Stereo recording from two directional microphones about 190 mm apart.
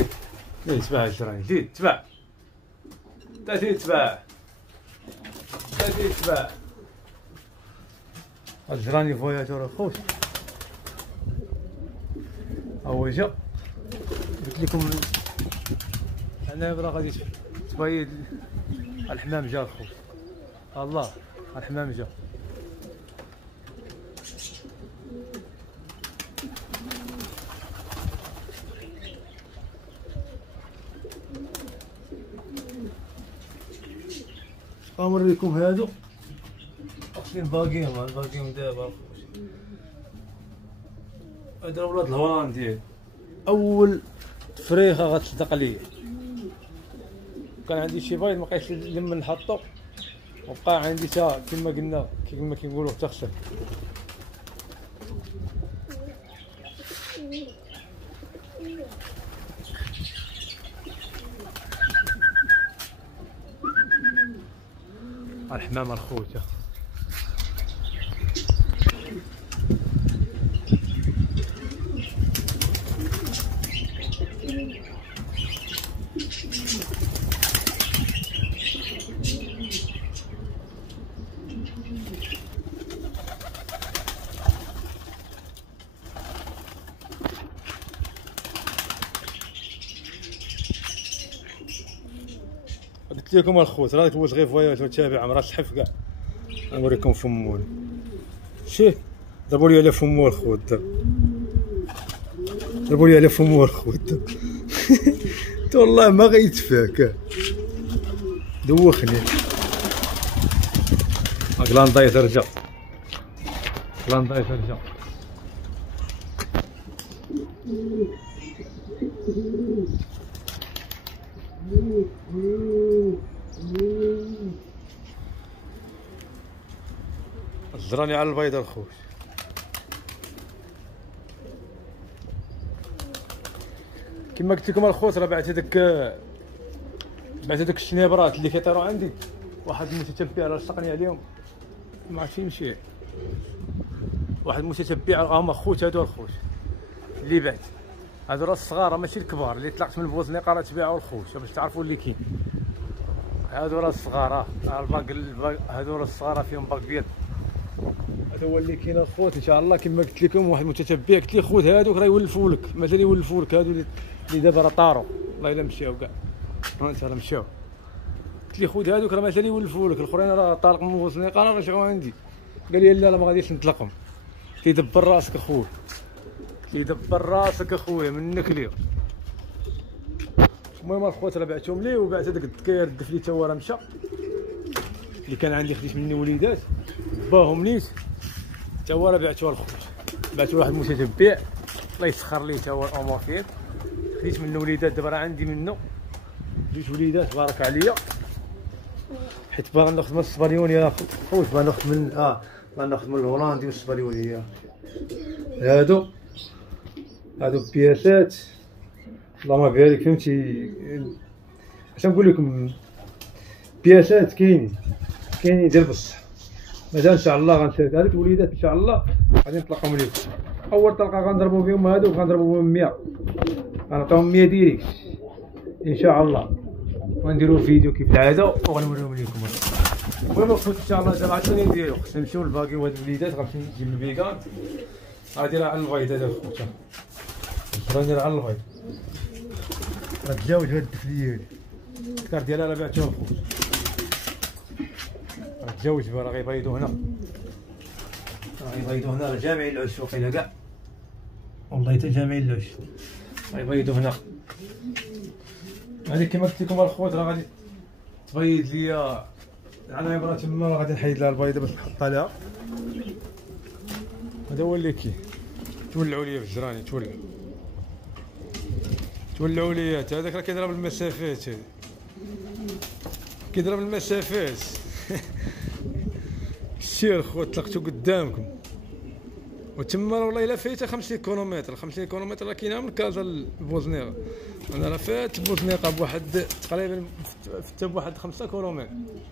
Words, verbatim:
تبع الجراني دي تبع تاتي تبع تاتي تبع الجراني فواياتور الخوت هو جا قلت لكم انا راه غادي تبيض الحمام جا الخوت الله الحمام جا غنوريكم هادو اصلين باقيهم باقيهم دابا هذا ولاد الهوان ديال اول تفريخه غتصدق ليا كان عندي شي بيض مابقيتش لما نحطو وبقى عندي تا كما قلنا كما كيقولوا تخسر الحمام الخوته قلت لكم الخوت راك واش غير فواياج وتابع مرا تحف كاع نوريكم فمول شي ضربوا لي على فمول الخوت دابا ضربوا لي على فمول الخوت دابا والله ما غيتفاك دوخني اكلانداي ترجع اكلانداي ترجع الجراني على البيض الخوت كما قلت لكم الخوت راه بعت هذاك بعت هذاك الشنيبرات اللي كيطيروا عندي واحد المتتبع راه لصقني عليهم ما عرفتش يمشي واحد المتتبع هما خوت هادو الخوت اللي بعت هادو راه الصغار ماشي الكبار اللي طلعت من بوزنيقه راه تباعوا الخوت باش تعرفوا اللي كاين هادو راه الصغار الباق هادو راه الصغار فيهم باق بيض هذا هو اللي كاين الخوت ان شاء الله كما قلت لكم واحد المتتبع قلت لي خذ هادوك راه يولفوا لك مثلا يولفوا لك هادو اللي دابا راه طاروا والله الا مشاو كاع ها انت راه مشاو قلت لي خذ هادوك راه مثلا يولفوا لك الاخرين راه طالق من بوزنيقه راه رجعوا عندي قال لي لا لا ما غاديش نطلقهم قلت لي دبر راسك اخويا قلت لي دبر راسك اخويا منك ليا المهم الخوت راه بعتهم ليه وبعت هذاك الدكير الدفلي تا هو راه مشى اللي كان عندي خديت مني وليدات باهم نيت تا هو راه بعتو الخوت بعتو لواحد المتتبع الله يسخر ليه تا هو الامور خير خديت منه وليدات دابا راه عندي منه جوج وليدات بارك عليا حيت باغي ناخذ من الصباليون يا خوت باغي ناخذ من اه باغي ناخذ من الهولندي والصباليوني يا هادو هادو بياسات اللهم بارك فهمتي اش نقول لكم بياسات كاينين كاينين ديال بصح مازال ان شاء الله غنشارك هذيك الوليدات ان شاء الله غادي نطلقهم لكم اول طلقه غنضربوا فيهم هادو غنضربوا بهم مية غنعطيهم مية ديريكت ان شاء الله ونديروا فيديو كيف العاده وغنوريهم لكم المهم الخوت ان شاء الله دابا عرفتوني نديرو خصنا نمشيو للباقي وهاد الوليدات غنمشي نجيب البيكان غادي راه على البيض هذا الخوت راني راه على البيض راه تزاوج هاد الدفليه هادي الكار ديالها راه بعتوها الخوت راه تزاوج راه غيبيضوا هنا راه غيبيضوا هنا راه جامعين العش وقيله كاع والله حتى جامعين العش غيبيضوا هنا هذيك كما قلت لكم الخوت راه غادي تبيض ليا العنايبره تما غادي نحيد لها البيضه باش نحطها لها هذا هو اللي كاين تولعوا ليا في الجراني تولعوا تولعوا ليا هذاك راه كيضرب المسافات هذا كيضرب المسافات شتي الخوت طلقتو قدامكم وتما والله الا فايته خمسين كيلومتر خمسين كيلومتر راه كاينه من كازا لبوزنيقه انا راه فات بوزنيقه بواحد تقريبا فتا بواحد خمسة كيلومتر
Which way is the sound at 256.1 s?
10° left (ahead or behind).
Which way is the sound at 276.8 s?
10° left (ahead or behind).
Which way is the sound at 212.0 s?
5° right (ahead or behind).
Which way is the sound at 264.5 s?
25° left (ahead or behind).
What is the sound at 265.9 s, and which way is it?
Speech, centre (ahead or behind).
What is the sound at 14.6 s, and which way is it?
Speech, 15° left (ahead or behind).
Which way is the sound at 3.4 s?
5° left (ahead or behind).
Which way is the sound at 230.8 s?
10° left (ahead or behind).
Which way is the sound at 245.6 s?
15° left (ahead or behind).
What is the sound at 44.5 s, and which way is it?
Speech, 25° left (ahead or behind).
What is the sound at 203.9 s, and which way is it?
Speech, 15° left (ahead or behind).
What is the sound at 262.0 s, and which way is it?
A man's voice, 20° left (ahead or behind).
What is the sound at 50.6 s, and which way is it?
Speech, 25° left (ahead or behind).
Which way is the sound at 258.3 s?
25° left (ahead or behind).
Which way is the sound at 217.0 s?
Centre (ahead or behind).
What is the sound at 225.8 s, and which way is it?
Speech, 5° left (ahead or behind).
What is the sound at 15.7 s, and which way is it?
Pigeon, centre (ahead or behind).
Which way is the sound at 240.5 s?
5° left (ahead or behind).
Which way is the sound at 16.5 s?
25° left (ahead or behind).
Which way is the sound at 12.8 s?
15° left (ahead or behind).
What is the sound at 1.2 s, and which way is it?
Speech, 10° left (ahead or behind).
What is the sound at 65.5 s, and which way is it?
Speech, 5° left (ahead or behind).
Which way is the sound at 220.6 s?
Centre (ahead or behind).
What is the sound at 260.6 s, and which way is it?
A man's voice, 40° left (ahead or behind).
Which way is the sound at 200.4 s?
10° left (ahead or behind).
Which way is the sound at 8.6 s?
20° left (ahead or behind).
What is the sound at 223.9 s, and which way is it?
Speech, 5° left (ahead or behind).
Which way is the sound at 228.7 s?
5° left (ahead or behind).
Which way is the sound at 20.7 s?
20° left (ahead or behind).